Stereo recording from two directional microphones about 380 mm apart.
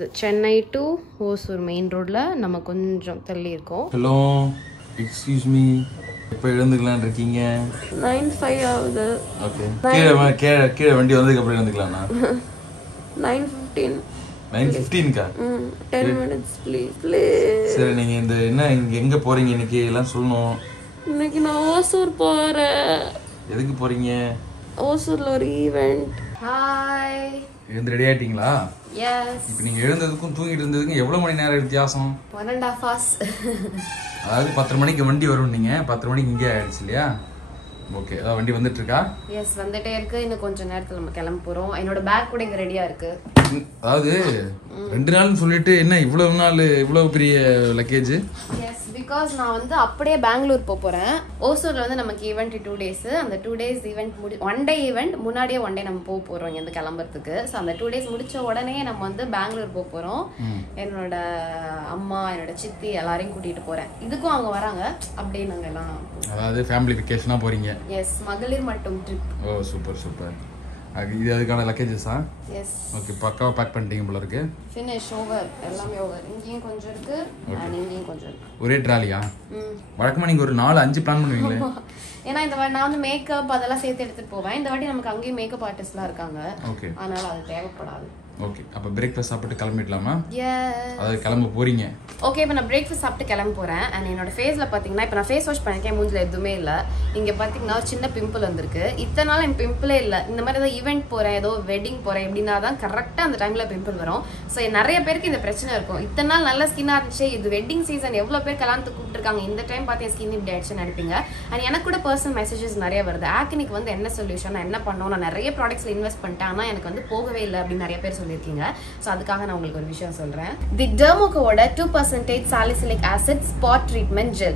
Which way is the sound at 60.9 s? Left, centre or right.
Centre.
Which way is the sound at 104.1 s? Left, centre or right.
Centre.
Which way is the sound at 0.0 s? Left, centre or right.
Centre.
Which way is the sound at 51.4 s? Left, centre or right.
Centre.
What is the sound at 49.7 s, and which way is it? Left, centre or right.
A woman's voice, centre.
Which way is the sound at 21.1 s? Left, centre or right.
Centre.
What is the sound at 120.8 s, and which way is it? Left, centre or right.
A woman's voice, centre.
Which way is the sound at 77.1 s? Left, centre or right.
Centre.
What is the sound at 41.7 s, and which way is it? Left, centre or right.
A woman's voice, centre.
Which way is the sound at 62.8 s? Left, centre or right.
Centre.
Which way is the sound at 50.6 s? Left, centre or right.
Centre.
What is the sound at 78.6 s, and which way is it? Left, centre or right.
A woman's voice, centre.